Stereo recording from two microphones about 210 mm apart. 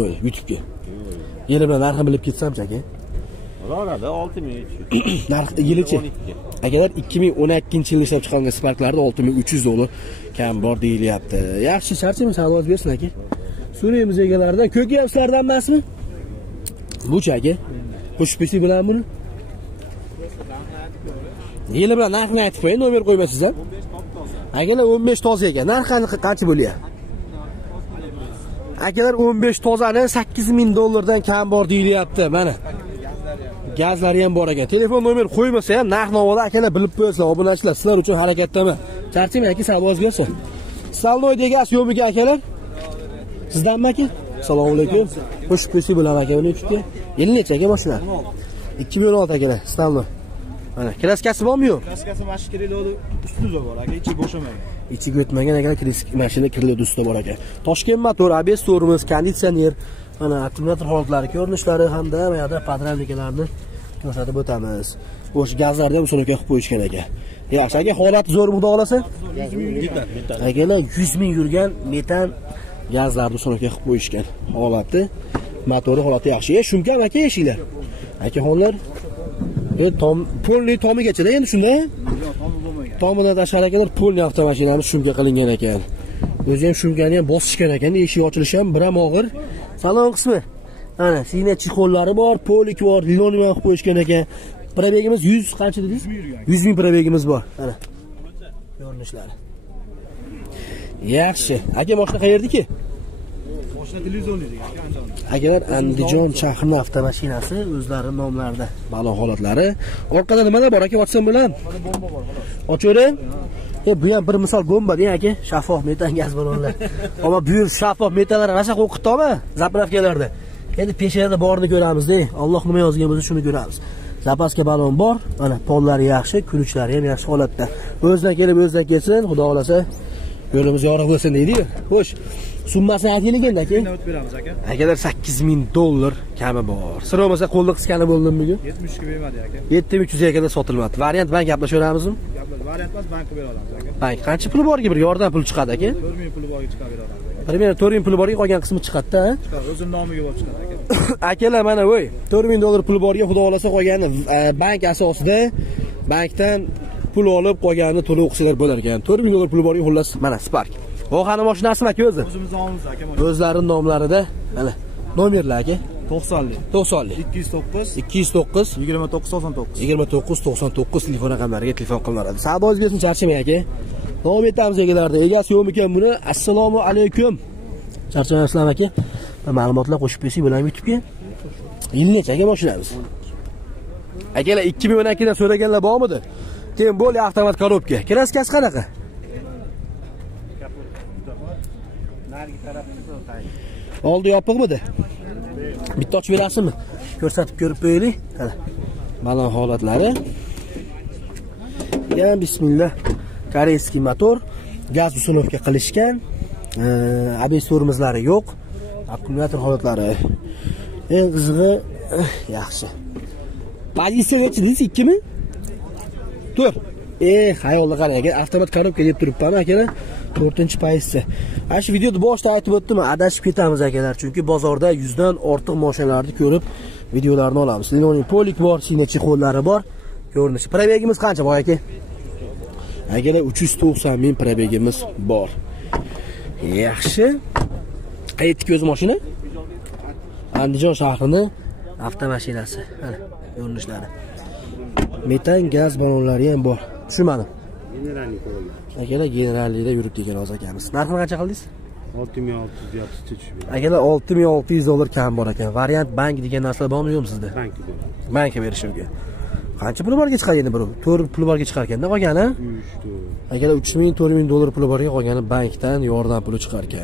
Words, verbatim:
YouTube'ga. Yili bilan narxini bilib ketsam aka. Ularda olti ming uch yuz. Narx yilichi. Akalar ikki ming o'n ikkinchi yilda ishlab chiqarilgan Sparklarda olti ming uch yuz dollar kam bor deyilyapti. Yaxshi, charchayman, savol bersin aka. So'raymiz egalaridan. Ko'ki ham sizlardan emasmi? Bucha aka. Qo'shib bilan buni. Yili bilan narxini aytib qo'ying, nomer qo'ymaysiz ham. Akalar o'n besh toza ekan. Narxini qancha bo'lyapti? Akalar o'n besh tozani sakkiz ming dollardan kam bor deyilyapti. Mana. Gazlari ham bor ekan. Telefon nomer qo'ymasa ham narx-navoda akalar bilib qo'yasizlar, obunachilar. Sizlar uchun harakatdaman. Charchayman aka, savol bersin. Salnoydagi asyomiga akalar. Sizdanmi aka? Assalomu alaykum. Xush ko'rsak bo'laman aka uni uchga. Yili necha aka mashina? ikki ming o'n olti akalar, Stalno. Mana, kraskasi bormi yo'q? Kraskasi mashina kirillodi, ustida bor aka, ichi bo'shamagan. Ichiga o'tmagan akalar, mashina kirillodi ustida bor aka. Toshkent motor, A B S tormoz, konditsioner, mana akkumulyator holatlari, ko'rinishlari hamda bu yerda podramnikalarni ko'rsatib o'tamiz. O'sha gazlarni ham so'nakka qilib qo'yishgan aka. Yaxshi aka, holati zo'r xudo xolasa? yuz ming yurgan metan. Akalar yuz ming yurgan metan gazlarni so'nakka qilib qo'yishgan. Holati, motori holati yaxshi. E, shumkam aka eshiklar. Aka hollar e tom polni tomigacha-da endi shunda? Yo'q, tomi bo'lmagan. Tomidan tashqari akalar polni avtomashinamiz shumka qilingan ekan. O'zi ham shumkani ham bosishgan ekan, eshik ochilishi ham bir ham og'ir. Salon qismi. Mana, sina chixollari bor, polik bor, linoleum qilib qo'yishgan ekan. Probegimiz yuz qancha dedingiz? yuz ming probegimiz bor. Mana. Ko'rinishlari. Yaxshi. Aka mashina qayerdiki? Mashina televizorniki aka, Andijon. Akalar Andijon shahrining avtomashinasi o'zlari nomlarida. Balo holatlari. Orqada nimalar bor aka, ochsam bilan? Mana bomba bor, xolos. Ochavering. E bu ham bir misol bomba-da aka, shaffof metan gaz balonlar. Ammo bu yil shaffof metallar rasha qo'rqitdimi? Zapravkalarda. Endi peshada borini ko'ramiz-da. Alloh nima yozgan bo'lsa shuni ko'ramiz. Zapaska balon bor. Mana pollari yaxshi, kulichlari ham yaxshi holatda. O'zidan kelib o'zidan kelsin, xudo xolasa yo'limiz yorug' bo'lsin deydi-ku. Xo'sh, summasini aytinglar aka. O'tib beramiz aka. Akalar sakkiz ming dollar kami bor. Sira bo'lmasa qo'lda qisqani bo'ldimmi-ku? yetmish ga bermadi aka. yetti ming uch yuz ga sotilmadi. Variant bank gaplashaveramizmi? Gaplashamiz. Variant emas, bankka bera olamiz aka. Bank qancha puli borga bir yordam puli chiqadi aka? to'rt ming puli borga chiqarib bera olamiz. Primera to'rt ming puli borga qolgan qismi chiqadi-da, ha? Chiqadi, o'zining nomiga bo'lib chiqadi aka. Akalar mana voy, to'rt ming dollar puli borga xudo xolasa qolgani bank asosida bankdan pul olib qolganini to'lov qilsalar bo'lar ekan. to'rt ming dollar puli borga xullas mana Spark. Vohani mashinasimi aka o'zi? O'zimizning nomimiz aka. O'zlarining nomlarida, mana nomerlar aka. to'qsonlik. to'qsonlik. ikki yuz to'qqiz. ikki yuz to'qqiz. yigirma to'qqiz to'qson to'qqiz. yigirma to'qqiz to'qson to'qqiz telefon raqamlariga telefon qilinadi. Savdoingiz bersin, charchamang aka. Davom etamiz egalarda. Egasi yo'qmi ekan buni? Assalomu alaykum. Charchamayapsizlar aka? Ma'lumotlar qo'shib bersak bo'ladimi YouTube'ga? Yil necha aka mashinamiz? Akalar ikki ming o'n ikki dan so'raganlar bormidi? Keyin bo'l avtomat korobka. Kraskasi qanaqa? Nargi tarafida o'taydi. Oldi yopiqmidi? Bitta ochib berasizmi? Ko'rsatib ko'rib qo'yaylik. Mana. Balon holatlari. Ya bismillah. Koreyskiy motor, gaz usunovka qilishgan. A B S tormozlari yo'q. Akkumulyator holatlari. Eng qizig'i yaxshi. Pozitsiya necha deysiz? ikki mi? to'rt. Eh, xayolga qarang aka, avtomat korobka deb turibman akalar. to'rtinchi pozitsiya. Ana shu videoda boshida aytib o'tdim, adashib ketamiz akalar, chunki bozorda yuz dan ortiq mashinalarni ko'rib, videolarni olamiz. Linoleum polik bor, sina chixollari bor. Ko'rinishi. Probegimiz qancha boy aka? Akalar uch yuz to'qson ming probegimiz bor. Yaxshi. Qayerdagi o'z mashina? Andijon shahrining avtomashinasi. Mana ko'rinishlari. Metan gaz balonlari ham bor. Tushunmadim. Generalniy ko'rgan. Akalar generallikda yurib degan hozir akamiz. Narxini qancha qildingiz? olti ming olti yuz yopishcha tushib. Akalar olti ming olti yuz dollar kam bor ekan. Variant bank degan narsa bormi yo'qmi sizda? Bankka beradi. Bankka berishimga. Qancha puli borga chiqar endi bu? to'rt puli borga chiqar ekanda qolgani? uch to'rt. Akalar uch ming to'rt ming dollar puli borga qolgani bankdan yordam puli chiqar ekan.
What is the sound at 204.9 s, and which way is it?
A man's voice, 35° left (ahead or behind).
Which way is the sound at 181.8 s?
20° left (ahead or behind).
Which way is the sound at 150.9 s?
10° left (ahead or behind).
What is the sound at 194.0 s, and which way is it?
Speech, 35° left (ahead or behind).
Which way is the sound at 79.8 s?
25° left (ahead or behind).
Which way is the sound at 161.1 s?
5° right (ahead or behind).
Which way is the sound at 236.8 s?
50° left (ahead or behind).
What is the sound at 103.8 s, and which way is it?
Speech, 50° right (ahead or behind).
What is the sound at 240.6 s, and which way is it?
Speech, 35° left (ahead or behind).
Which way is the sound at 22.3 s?
30° left (ahead or behind).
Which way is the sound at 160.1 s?
15° left (ahead or behind).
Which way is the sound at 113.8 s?
25° left (ahead or behind).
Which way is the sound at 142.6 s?
60° left (ahead or behind).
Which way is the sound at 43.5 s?
35° left (ahead or behind).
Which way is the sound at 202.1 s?
40° left (ahead or behind).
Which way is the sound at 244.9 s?
40° left (ahead or behind).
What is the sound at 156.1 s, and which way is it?
Speech, 45° left (ahead or behind).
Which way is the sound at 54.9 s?
15° left (ahead or behind).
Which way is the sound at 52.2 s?
40° right (ahead or behind).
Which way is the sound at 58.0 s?
15° left (ahead or behind).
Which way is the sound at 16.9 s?
30° left (ahead or behind).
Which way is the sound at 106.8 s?
15° left (ahead or behind).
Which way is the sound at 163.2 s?
20° right (ahead or behind).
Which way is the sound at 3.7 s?
10° right (ahead or behind).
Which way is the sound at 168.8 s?
20° left (ahead or behind).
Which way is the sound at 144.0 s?
Centre (ahead or behind).